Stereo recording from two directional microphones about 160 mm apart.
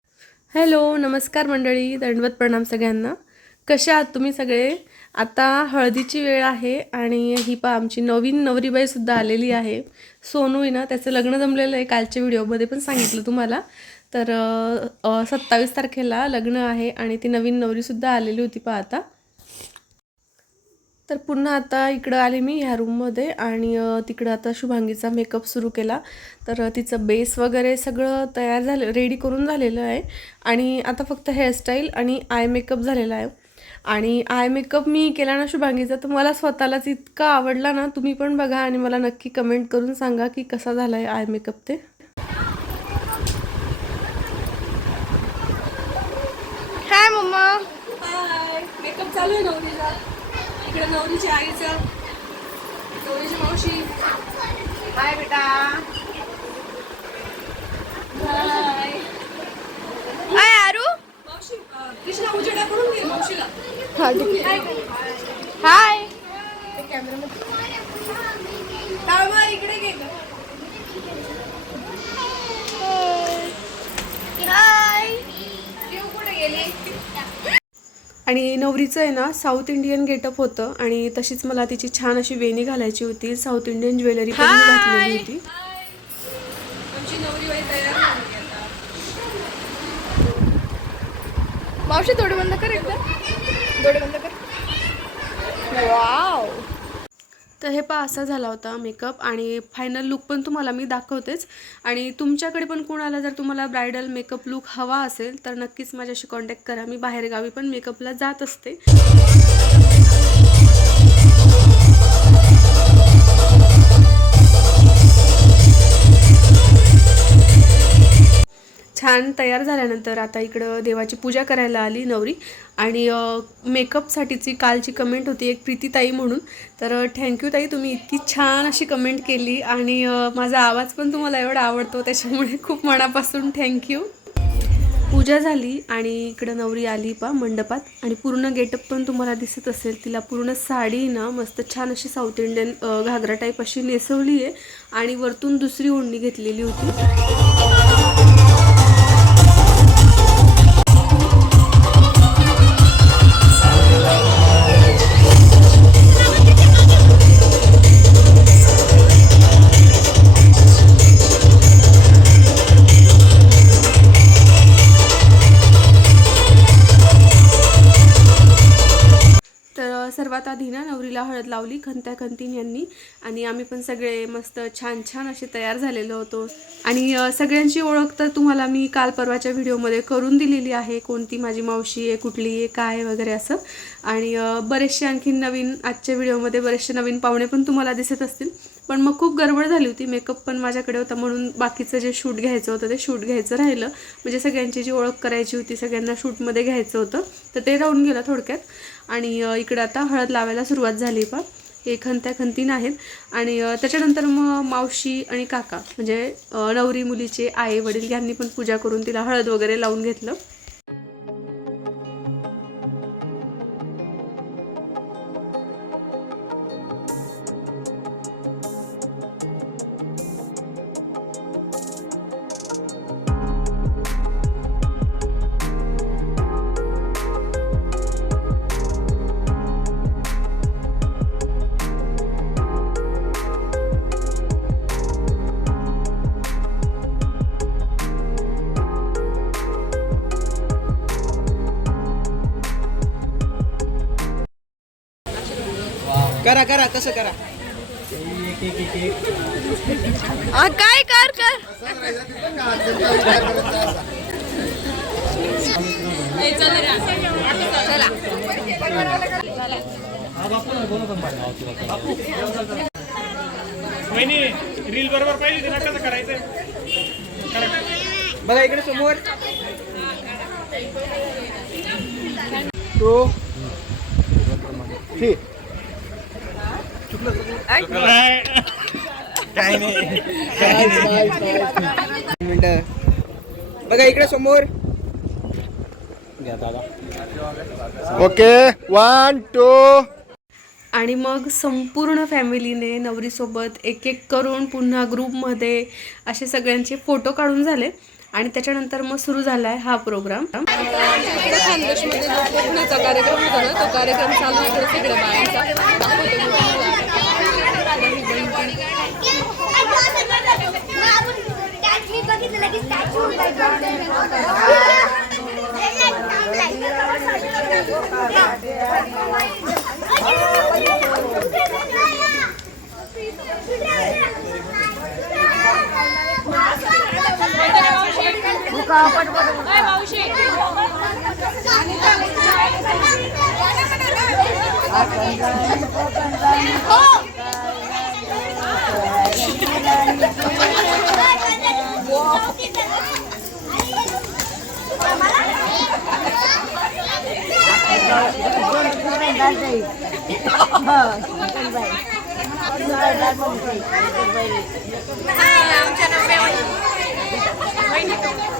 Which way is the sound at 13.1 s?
Centre (ahead or behind).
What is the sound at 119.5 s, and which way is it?
Speech, 10° left (ahead or behind).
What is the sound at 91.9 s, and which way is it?
Speech, centre (ahead or behind).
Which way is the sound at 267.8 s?
60° left (ahead or behind).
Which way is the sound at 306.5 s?
35° right (ahead or behind).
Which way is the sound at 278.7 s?
45° right (ahead or behind).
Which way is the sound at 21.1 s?
Centre (ahead or behind).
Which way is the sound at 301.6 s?
5° right (ahead or behind).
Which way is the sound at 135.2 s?
5° left (ahead or behind).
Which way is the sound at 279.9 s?
60° right (ahead or behind).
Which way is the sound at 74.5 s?
15° left (ahead or behind).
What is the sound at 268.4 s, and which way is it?
A man's voice, 70° right (ahead or behind).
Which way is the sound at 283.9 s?
90° right.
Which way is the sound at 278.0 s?
50° right (ahead or behind).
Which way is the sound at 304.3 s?
35° right (ahead or behind).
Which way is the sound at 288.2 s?
5° right (ahead or behind).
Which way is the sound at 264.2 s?
75° right (ahead or behind).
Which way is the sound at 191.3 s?
Centre (ahead or behind).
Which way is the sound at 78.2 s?
10° left (ahead or behind).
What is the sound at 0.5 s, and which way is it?
A woman's voice, 10° left (ahead or behind).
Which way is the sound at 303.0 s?
5° right (ahead or behind).